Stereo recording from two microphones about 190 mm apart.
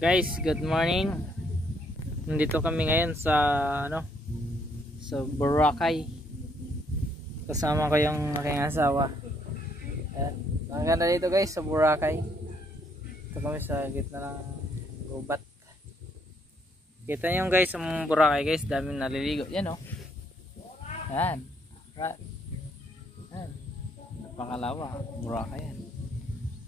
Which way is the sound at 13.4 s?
10° right (ahead or behind).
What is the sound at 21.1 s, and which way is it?
Speech, 10° left (ahead or behind).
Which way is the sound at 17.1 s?
10° right (ahead or behind).